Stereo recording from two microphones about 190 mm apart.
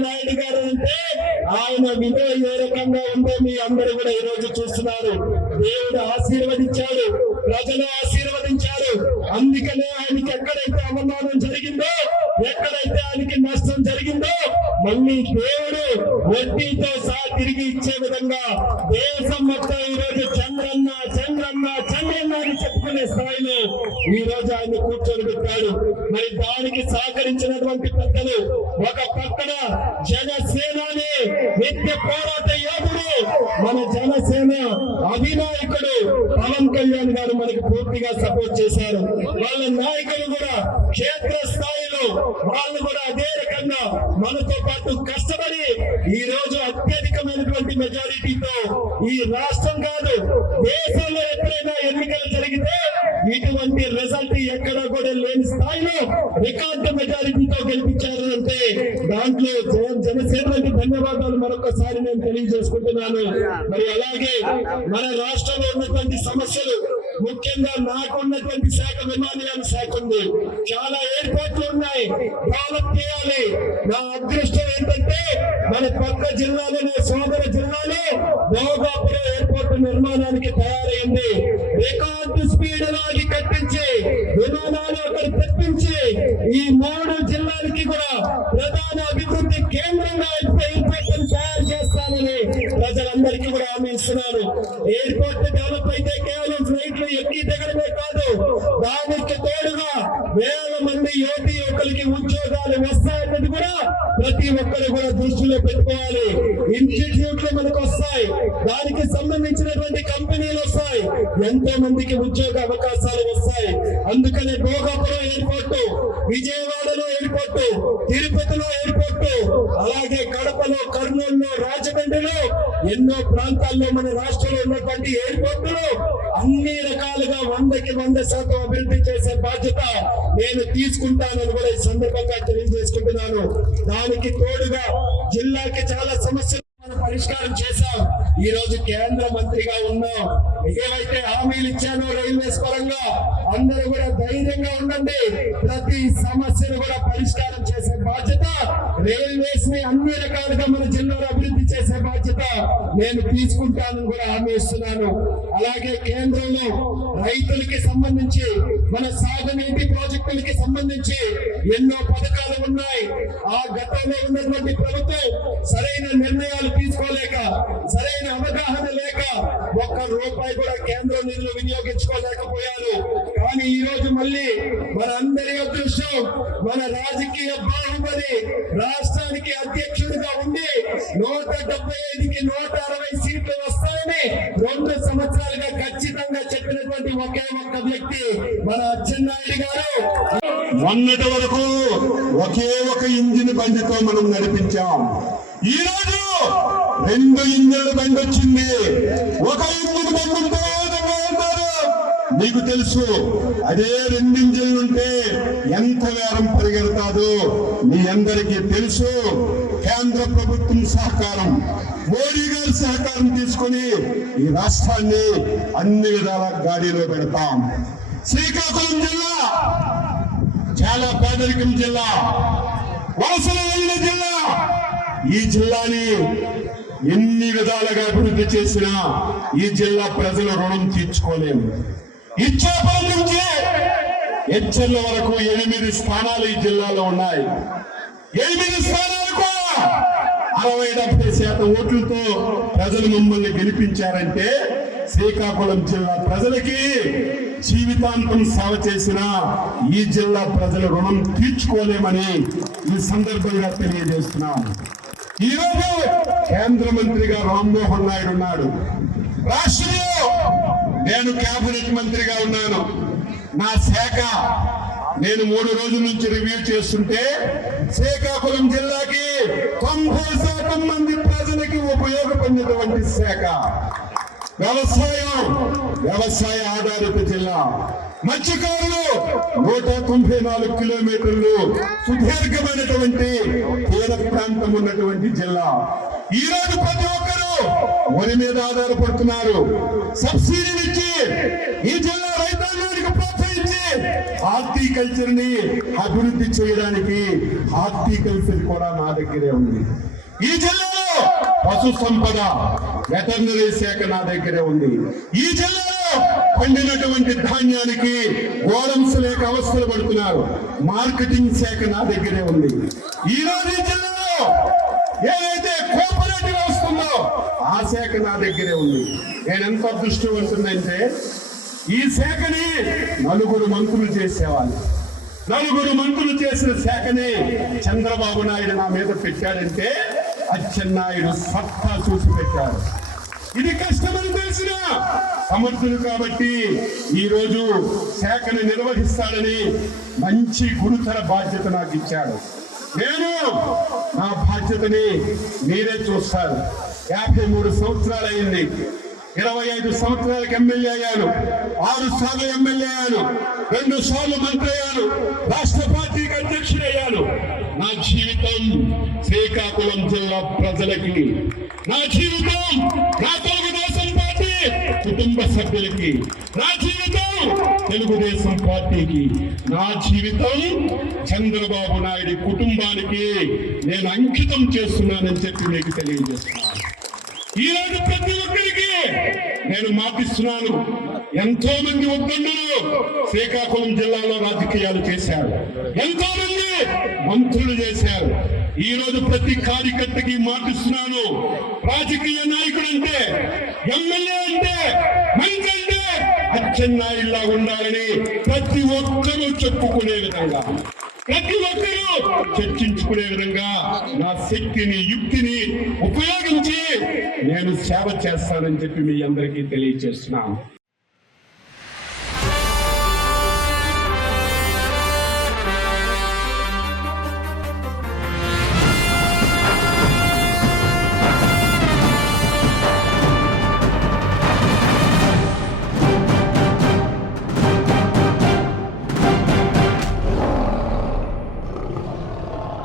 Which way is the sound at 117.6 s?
65° left (ahead or behind).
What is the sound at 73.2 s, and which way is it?
A man's voice, 70° left (ahead or behind).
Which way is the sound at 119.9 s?
65° left (ahead or behind).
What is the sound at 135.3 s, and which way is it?
A man's voice, 65° left (ahead or behind).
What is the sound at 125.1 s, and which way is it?
A man's voice, 65° left (ahead or behind).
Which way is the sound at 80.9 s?
65° left (ahead or behind).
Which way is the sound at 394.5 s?
45° right (ahead or behind).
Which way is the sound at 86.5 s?
65° left (ahead or behind).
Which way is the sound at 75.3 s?
70° left (ahead or behind).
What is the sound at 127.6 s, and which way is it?
A man's voice, 65° left (ahead or behind).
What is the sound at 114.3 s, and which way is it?
A man's voice, 65° left (ahead or behind).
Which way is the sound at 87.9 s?
65° left (ahead or behind).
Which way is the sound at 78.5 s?
65° left (ahead or behind).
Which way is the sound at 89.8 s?
65° left (ahead or behind).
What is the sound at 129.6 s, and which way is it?
A man's voice, 65° left (ahead or behind).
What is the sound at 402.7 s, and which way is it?
A man's voice, 40° right (ahead or behind).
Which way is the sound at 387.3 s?
55° right (ahead or behind).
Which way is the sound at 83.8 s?
65° left (ahead or behind).